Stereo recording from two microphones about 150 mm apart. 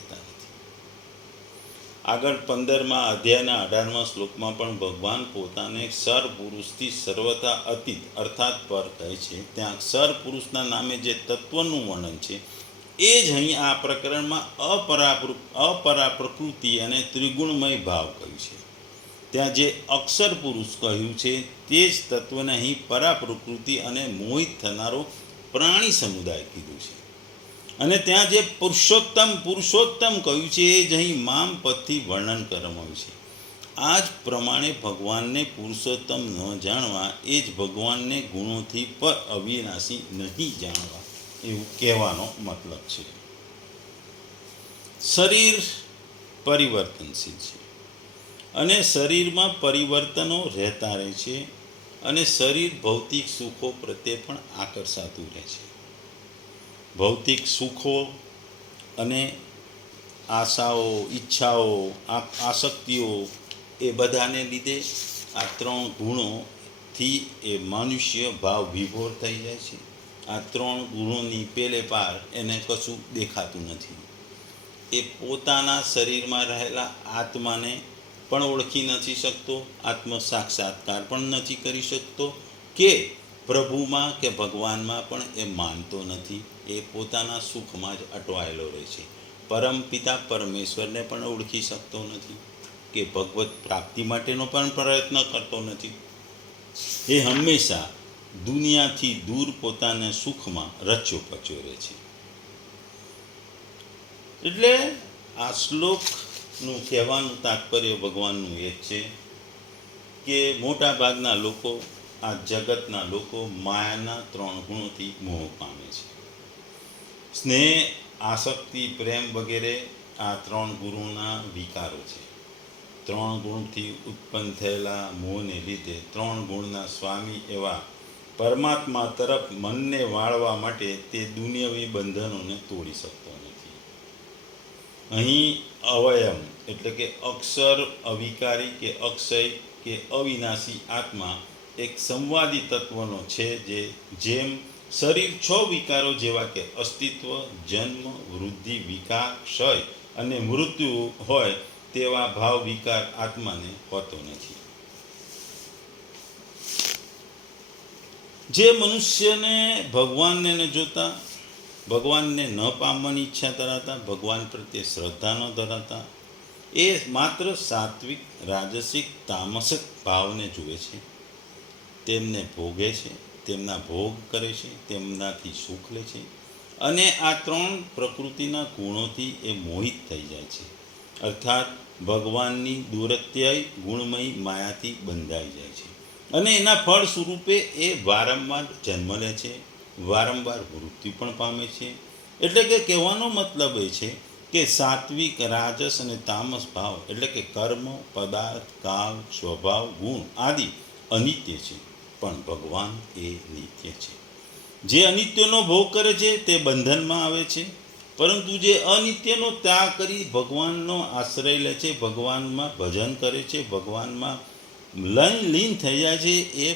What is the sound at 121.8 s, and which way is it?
Speech, 45° left (ahead or behind).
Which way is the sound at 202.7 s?
40° left (ahead or behind).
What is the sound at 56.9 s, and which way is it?
A man's voice, 35° left (ahead or behind).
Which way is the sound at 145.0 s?
45° left (ahead or behind).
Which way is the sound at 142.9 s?
45° left (ahead or behind).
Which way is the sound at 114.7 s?
40° left (ahead or behind).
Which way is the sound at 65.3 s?
40° left (ahead or behind).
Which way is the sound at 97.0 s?
40° left (ahead or behind).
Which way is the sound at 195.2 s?
40° left (ahead or behind).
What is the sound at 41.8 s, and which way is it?
A man's voice, 35° left (ahead or behind).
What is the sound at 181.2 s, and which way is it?
A man's voice, 45° left (ahead or behind).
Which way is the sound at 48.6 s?
40° left (ahead or behind).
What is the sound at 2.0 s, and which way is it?
A man's voice, 45° left (ahead or behind).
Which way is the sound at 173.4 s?
40° left (ahead or behind).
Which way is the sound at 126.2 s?
45° left (ahead or behind).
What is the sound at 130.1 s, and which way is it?
A man's voice, 45° left (ahead or behind).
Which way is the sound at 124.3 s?
40° left (ahead or behind).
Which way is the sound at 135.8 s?
45° left (ahead or behind).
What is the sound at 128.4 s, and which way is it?
Speech, 45° left (ahead or behind).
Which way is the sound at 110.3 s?
40° left (ahead or behind).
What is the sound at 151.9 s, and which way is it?
Speech, 45° left (ahead or behind).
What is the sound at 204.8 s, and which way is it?
A man's voice, 40° left (ahead or behind).